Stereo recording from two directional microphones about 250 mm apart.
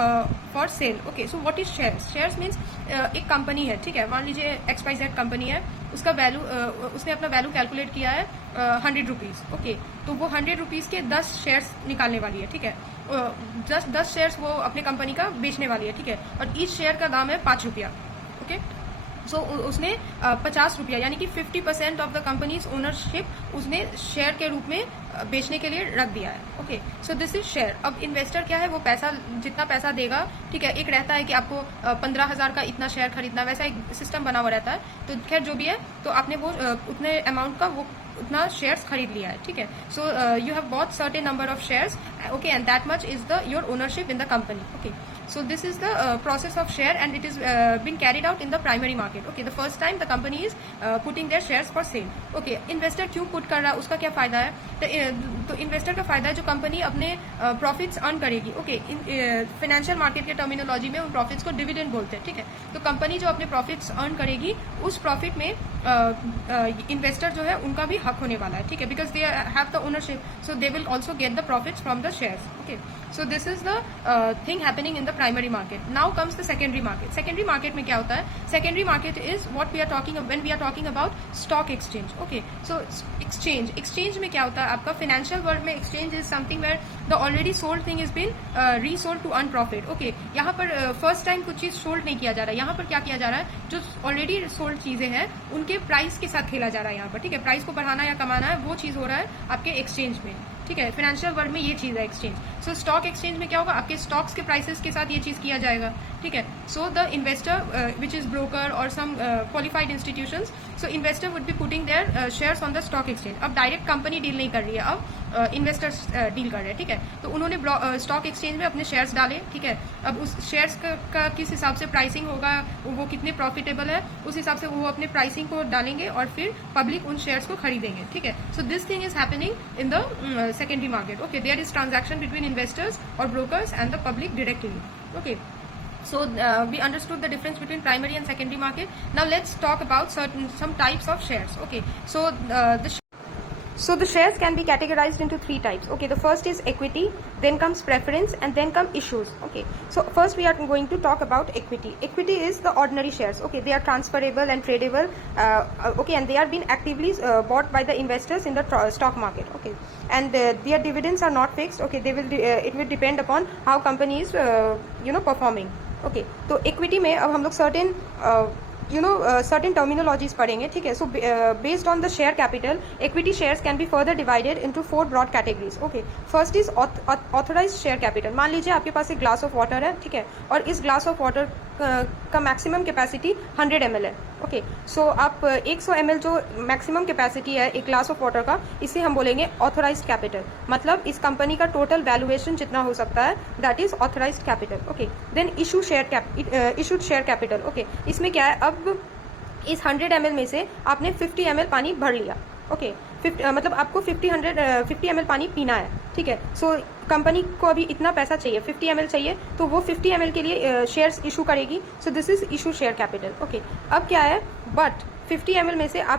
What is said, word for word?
For sale. Okay, so what is shares? Shares means एक company है, ठीक है, मान लीजिए एक्स वाई जेड कंपनी है, उसका वैल्यू uh, उसने अपना वैल्यू कैलकुलेट किया है हंड्रेड रुपीज़. ओके, तो वो हंड्रेड रुपीज़ के दस शेयर्स निकालने वाली है, ठीक है, दस दस शेयर्स वो अपनी कंपनी का बेचने वाली है, ठीक है, और ईच शेयर का दाम है पाँच रुपया. ओके, सो so, उसने पचास रुपया यानी कि fifty percent of the companies ownership उसने शेयर के रूप में बेचने के लिए रख दिया है. Okay, so this is share. अब इन्वेस्टर क्या है, वो पैसा जितना पैसा देगा, ठीक है, एक रहता है कि आपको पंद्रह हजार का इतना शेयर खरीदना, वैसा एक सिस्टम बना हुआ रहता है. तो खैर जो भी है, तो आपने वो उतने अमाउंट का वो उतना शेयर्स खरीद लिया है, ठीक है. So you have bought certain number of shares, okay, and that much is the your ownership in the company. Okay, so this is the uh, process of share and it is uh, being carried out in the primary market. Okay, the first time the company is uh, putting their shares for sale. Okay, investor क्यों put कर रहा है, उसका क्या फायदा है? तो, तो investor का फायदा है जो कंपनी अपने प्रॉफिट्स uh, अर्न करेगी. ओके, फाइनेंशियल मार्केट के टर्मिनोलॉजी में उन प्रॉफिट्स को डिविडेंड बोलते हैं, ठीक है. तो कंपनी जो अपने प्रॉफिट्स अर्न करेगी, उस प्रॉफिट में इन्वेस्टर uh, uh, जो है उनका भी हक होने वाला है, ठीक है, because they have the ownership, so they will also get the profits from the shares. Okay, so this is the uh, thing happening in the primary market. Now comes the secondary market. Secondary market में क्या होता है? Secondary market is what we are talking about when we are talking about stock exchange. Okay, so exchange exchange में क्या होता है आपका? financial world में exchange is something where the already sold thing is been uh, resold to earn profit. Okay, यहाँ पर uh, first time कुछ चीज sold नहीं किया जा रहा है. यहाँ पर क्या किया जा रहा है? जो already sold चीजें हैं उनके प्राइस के साथ खेला जा रहा है यहाँ पर, ठीक है. प्राइस को बढ़ाना या कमाना है, वो चीज हो रहा है आपके एक्सचेंज में, ठीक है. फाइनेंशियल वर्ल्ड में ये चीज है एक्सचेंज. सो स्टॉक एक्सचेंज में क्या होगा, आपके स्टॉक्स के प्राइसेस के साथ ये चीज किया जाएगा, ठीक है. So the investor which is broker और सम qualified institutions, so investor would be putting their shares on the stock exchange. अब डायरेक्ट कंपनी डील नहीं कर रही है, अब इन्वेस्टर्स uh, डील कर रहे हैं, ठीक है. तो उन्होंने स्टॉक एक्सचेंज में अपने शेयर्स डाले, ठीक है. अब उस शेयर्स का, का किस हिसाब से प्राइसिंग होगा, वो कितने प्रॉफिटेबल है, उस हिसाब से वो अपने प्राइसिंग को डालेंगे और फिर पब्लिक उन शेयर्स को खरीदेंगे, ठीक है. So this thing is happening in the secondary market. Okay, there is transaction between investors or brokers and the public directly. Okay, so uh, we understood the difference between primary and secondary market. Now let's talk about certain some types of shares. Okay, so uh, the so the shares can be categorized into three types. Okay, the first is equity, then comes preference, and then come issues. Okay, so first we are going to talk about equity. Equity is the ordinary shares. Okay, they are transferable and tradable. Uh, okay, and they are being actively uh, bought by the investors in the stock market. Okay, and uh, their dividends are not fixed. Okay, they will uh, it will depend upon how company is uh, you know performing. Okay, so equity में अब हम लोग certain uh, you know uh, certain terminologies पढ़ेंगे, ठीक है. So uh, based on the share capital, equity shares can be further divided into four broad categories. Okay, first is authorized share capital. मान लीजिए आपके पास एक ग्लास ऑफ वाटर है, ठीक है, और इस ग्लास ऑफ वाटर का maximum capacity hundred M L है. ओके, सो आप एक सौ एम एल जो मैक्सिमम कैपेसिटी है एक ग्लास ऑफ वाटर का, इसे हम बोलेंगे ऑथोराइज्ड कैपिटल. मतलब इस कंपनी का टोटल वैल्यूएशन जितना हो सकता है, that is authorised capital. Okay, then issue share issued share capital. Okay, इसमें क्या है, अब इस हंड्रेड एम एल में से आपने फिफ्टी एम एल पानी भर लिया. ओके, फिफ्टी मतलब आपको fifty hundred fifty M L पानी पीना है, ठीक है. सो कंपनी को अभी इतना पैसा चाहिए, फिफ्टी एम एल चाहिए, तो वो फिफ्टी एम एल के लिए शेयर्स इशू करेगी. So this is issue share capital. Okay, अब क्या है, बट फिफ्टी एम एल में से आप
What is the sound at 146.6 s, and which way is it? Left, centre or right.
A woman's voice, right.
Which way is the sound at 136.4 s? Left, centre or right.
Centre.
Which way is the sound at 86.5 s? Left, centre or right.
Centre.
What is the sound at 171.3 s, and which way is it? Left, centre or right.
A woman's voice, centre.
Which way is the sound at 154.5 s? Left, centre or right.
Centre.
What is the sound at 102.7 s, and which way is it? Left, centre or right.
A woman's voice, centre.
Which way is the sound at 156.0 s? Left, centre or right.
Right.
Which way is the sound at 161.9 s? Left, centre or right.
Right.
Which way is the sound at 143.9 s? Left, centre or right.
Centre.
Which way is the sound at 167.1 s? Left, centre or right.
Centre.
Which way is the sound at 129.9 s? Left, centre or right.
Centre.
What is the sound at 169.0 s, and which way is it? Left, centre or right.
A woman's voice, centre.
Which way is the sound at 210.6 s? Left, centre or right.
Centre.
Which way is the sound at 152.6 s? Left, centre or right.
Centre.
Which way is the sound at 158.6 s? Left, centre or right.
Centre.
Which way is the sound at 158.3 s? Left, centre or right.
Centre.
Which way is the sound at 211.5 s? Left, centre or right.
Right.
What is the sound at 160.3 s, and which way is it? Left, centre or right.
Speech, right.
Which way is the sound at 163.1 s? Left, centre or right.
Centre.